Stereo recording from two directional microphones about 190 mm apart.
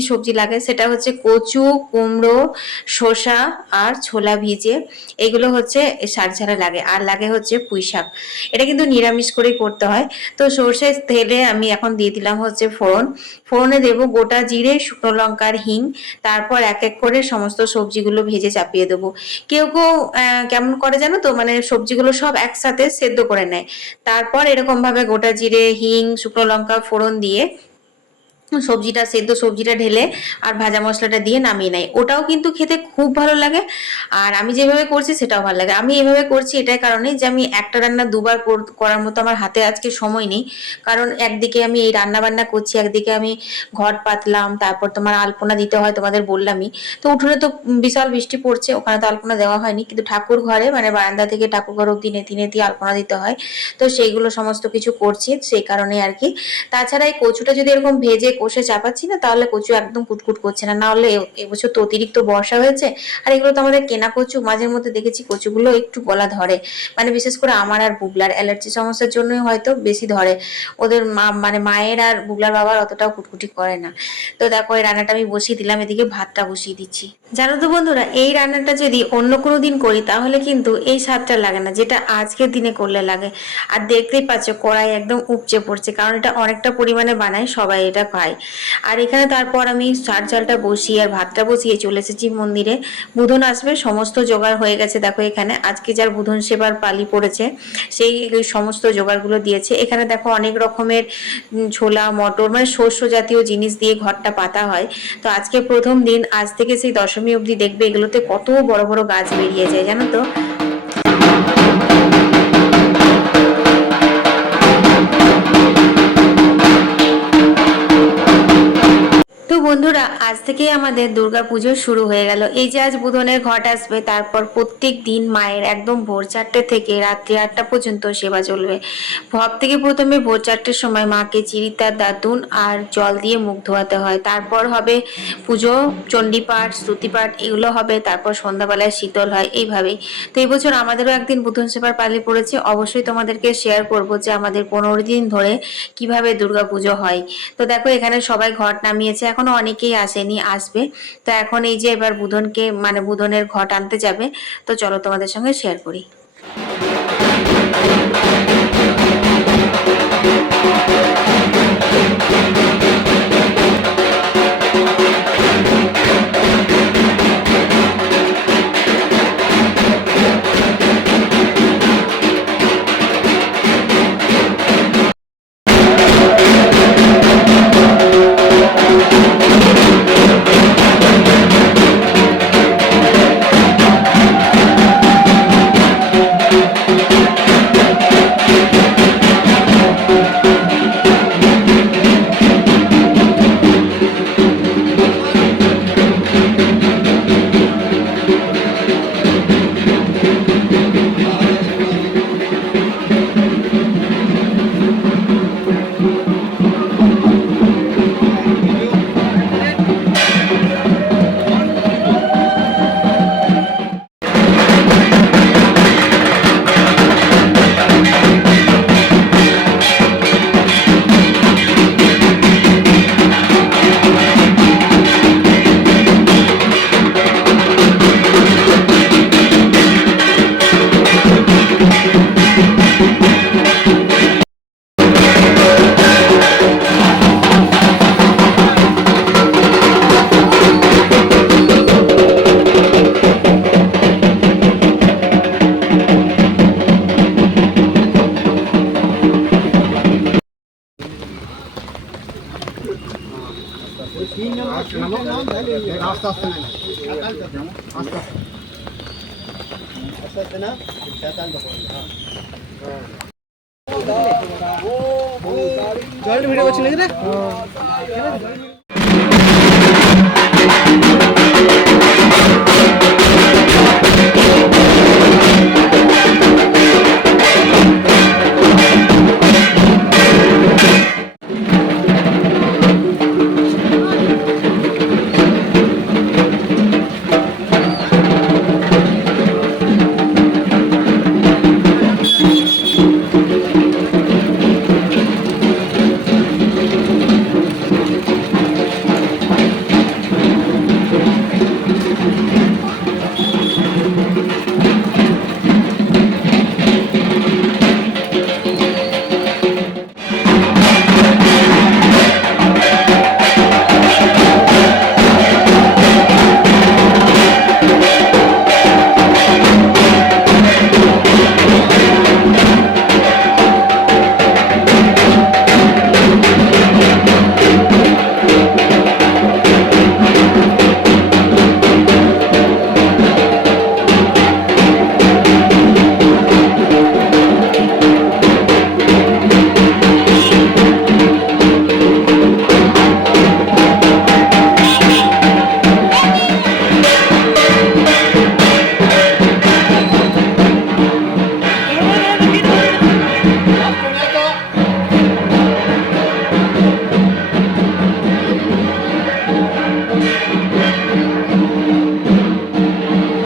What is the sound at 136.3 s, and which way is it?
Speech, 30° left (ahead or behind).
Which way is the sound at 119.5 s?
25° left (ahead or behind).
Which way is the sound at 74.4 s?
25° left (ahead or behind).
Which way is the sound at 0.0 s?
30° left (ahead or behind).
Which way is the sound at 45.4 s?
25° left (ahead or behind).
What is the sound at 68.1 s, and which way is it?
Speech, 25° left (ahead or behind).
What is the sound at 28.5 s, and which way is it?
Speech, 25° left (ahead or behind).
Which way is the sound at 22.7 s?
25° left (ahead or behind).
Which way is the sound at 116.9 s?
Centre (ahead or behind).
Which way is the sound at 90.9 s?
30° left (ahead or behind).